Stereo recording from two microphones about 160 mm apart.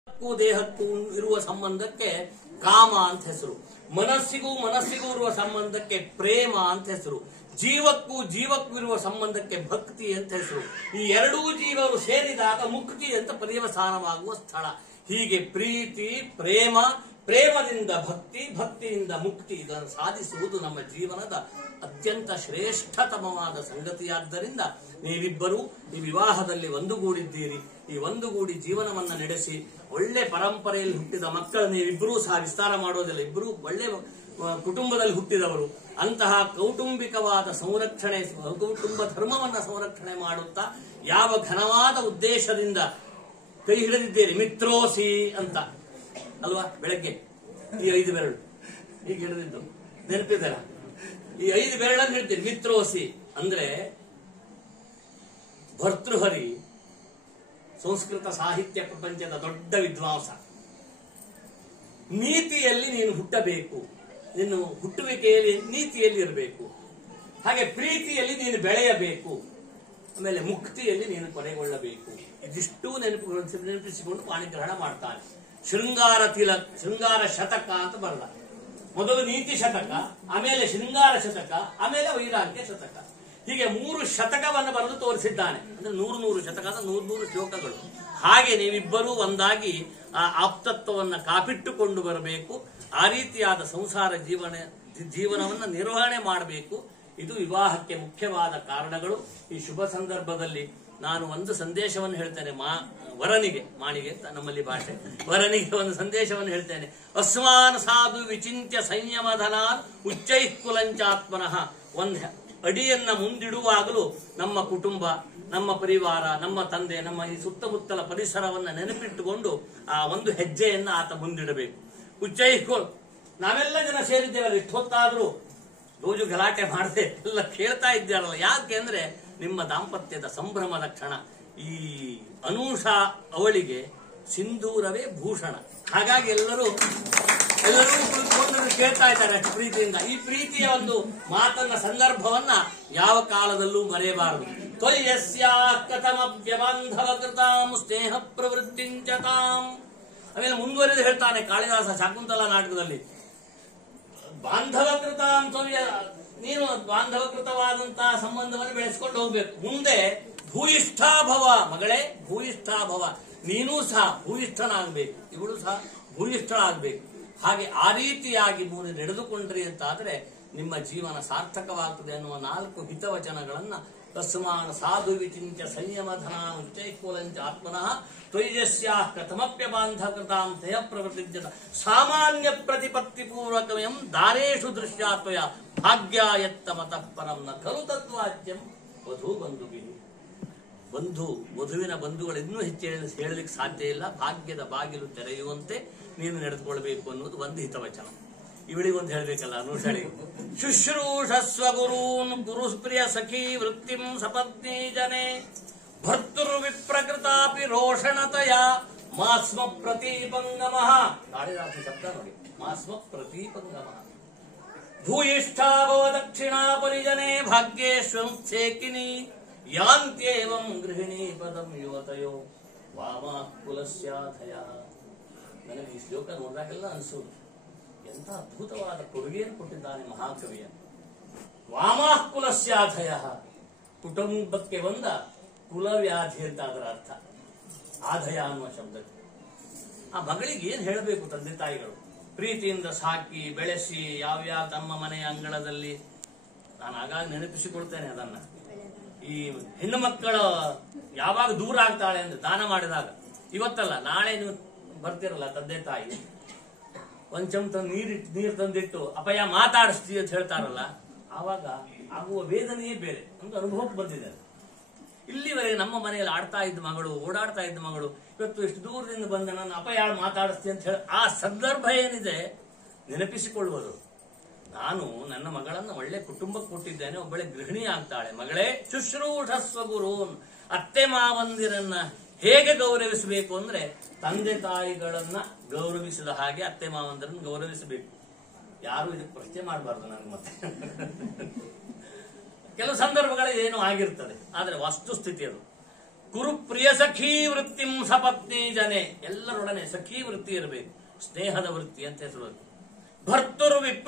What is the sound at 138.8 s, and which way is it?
Speech, 20° right (ahead or behind).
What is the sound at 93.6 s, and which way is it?
A man's voice, 5° right (ahead or behind).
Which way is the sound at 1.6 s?
25° right (ahead or behind).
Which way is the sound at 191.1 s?
Centre (ahead or behind).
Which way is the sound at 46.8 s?
15° right (ahead or behind).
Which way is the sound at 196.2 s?
5° right (ahead or behind).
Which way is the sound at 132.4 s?
Centre (ahead or behind).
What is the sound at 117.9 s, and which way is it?
A man's voice, 5° right (ahead or behind).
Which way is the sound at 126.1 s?
5° right (ahead or behind).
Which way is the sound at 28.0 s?
20° right (ahead or behind).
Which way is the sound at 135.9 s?
15° right (ahead or behind).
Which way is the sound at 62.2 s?
20° right (ahead or behind).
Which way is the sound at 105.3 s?
Centre (ahead or behind).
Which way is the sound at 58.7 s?
25° right (ahead or behind).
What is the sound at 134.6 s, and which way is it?
A man's voice, 5° right (ahead or behind).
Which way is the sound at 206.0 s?
10° right (ahead or behind).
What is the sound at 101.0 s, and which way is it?
A man's voice, 5° right (ahead or behind).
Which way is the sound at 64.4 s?
25° right (ahead or behind).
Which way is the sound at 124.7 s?
10° right (ahead or behind).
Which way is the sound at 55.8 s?
20° right (ahead or behind).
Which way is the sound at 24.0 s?
20° right (ahead or behind).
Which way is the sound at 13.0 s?
20° right (ahead or behind).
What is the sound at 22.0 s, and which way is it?
Speech, 20° right (ahead or behind).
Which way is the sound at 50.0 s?
15° right (ahead or behind).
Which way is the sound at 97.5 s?
10° right (ahead or behind).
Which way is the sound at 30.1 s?
15° right (ahead or behind).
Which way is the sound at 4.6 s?
25° right (ahead or behind).